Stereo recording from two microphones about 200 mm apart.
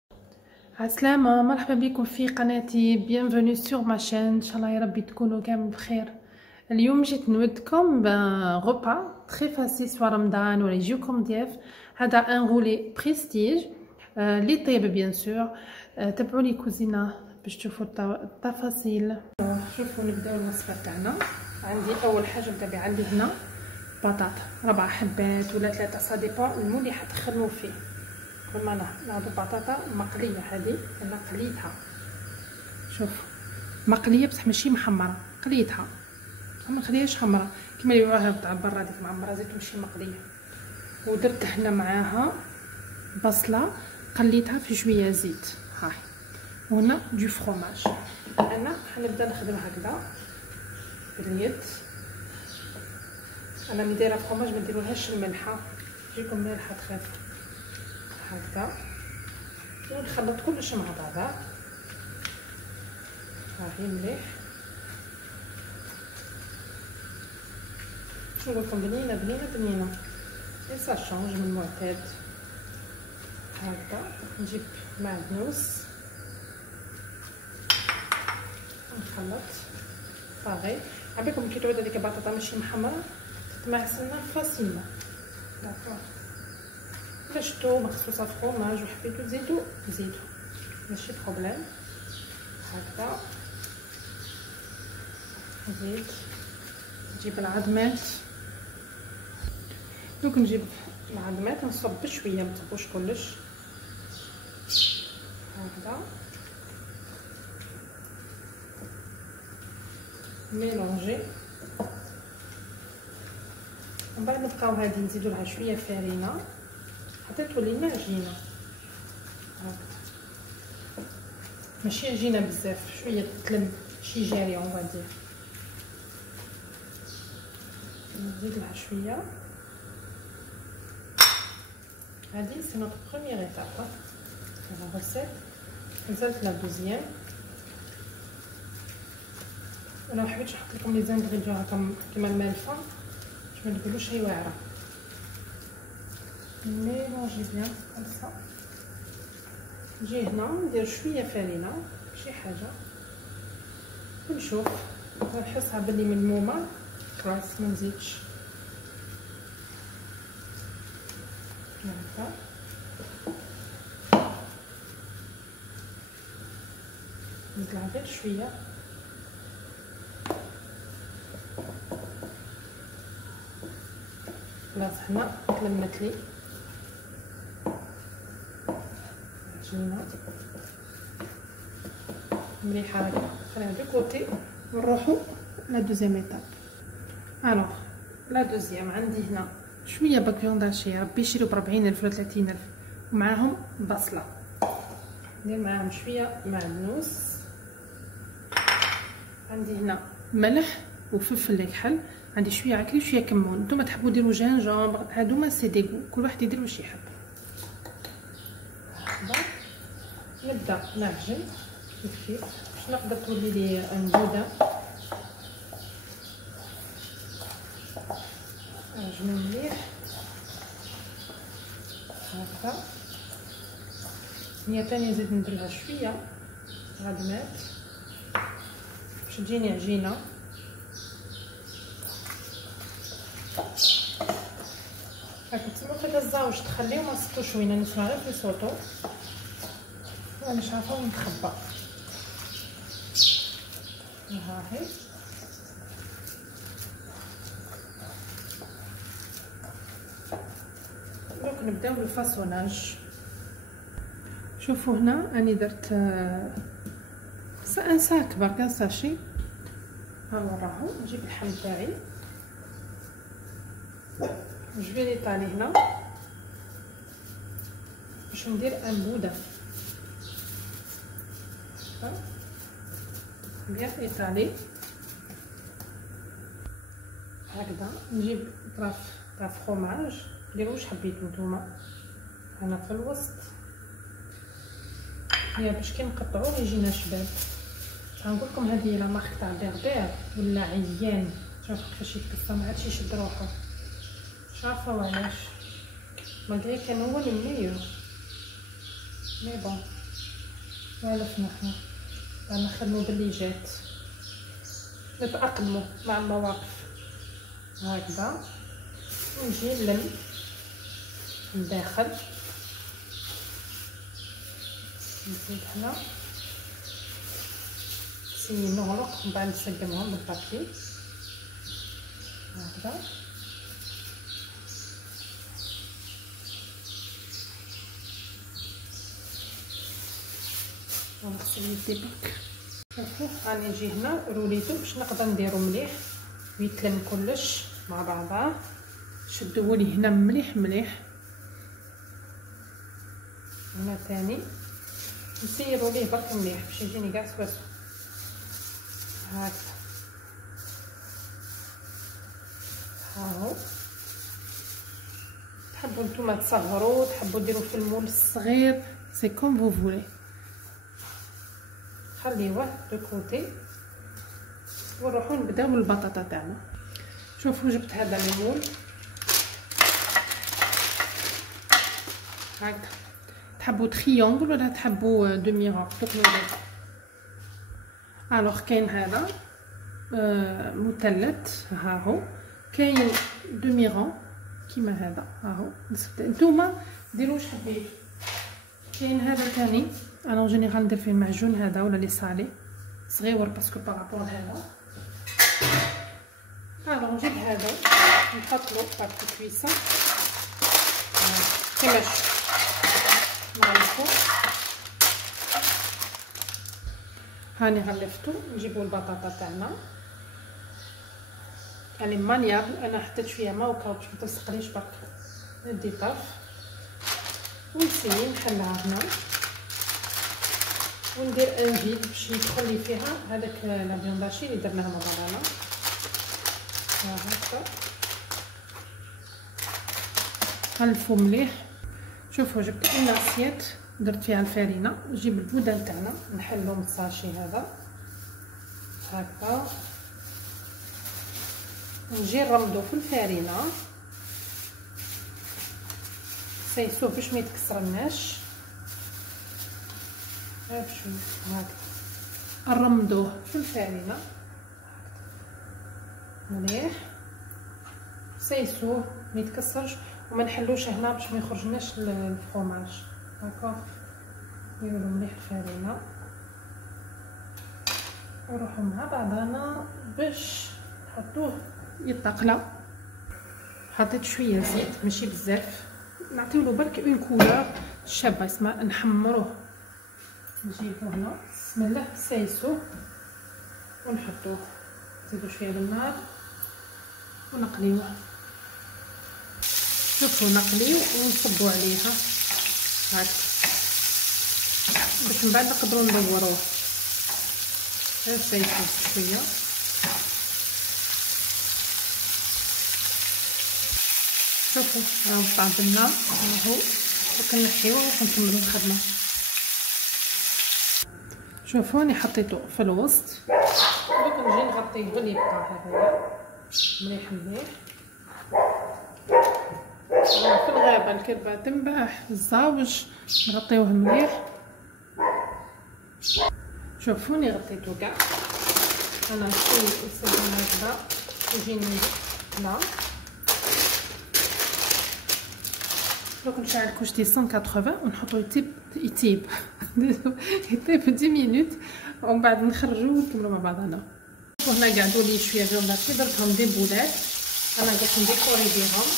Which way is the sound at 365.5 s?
50° right (ahead or behind).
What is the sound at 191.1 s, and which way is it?
A woman's voice, 60° right (ahead or behind).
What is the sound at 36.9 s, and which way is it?
A woman's voice, 45° right (ahead or behind).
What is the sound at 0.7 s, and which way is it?
A woman's voice, 5° left (ahead or behind).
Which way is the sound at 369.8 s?
15° right (ahead or behind).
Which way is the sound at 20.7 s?
55° right (ahead or behind).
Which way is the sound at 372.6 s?
55° right (ahead or behind).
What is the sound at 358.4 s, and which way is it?
Speech, 60° right (ahead or behind).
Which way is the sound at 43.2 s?
55° right (ahead or behind).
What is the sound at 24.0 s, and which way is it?
A woman's voice, 50° right (ahead or behind).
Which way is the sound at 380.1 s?
55° right (ahead or behind).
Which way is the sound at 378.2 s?
55° right (ahead or behind).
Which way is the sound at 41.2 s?
55° right (ahead or behind).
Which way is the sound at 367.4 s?
60° right (ahead or behind).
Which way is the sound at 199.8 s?
60° right (ahead or behind).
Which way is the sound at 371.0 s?
10° right (ahead or behind).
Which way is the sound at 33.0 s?
55° right (ahead or behind).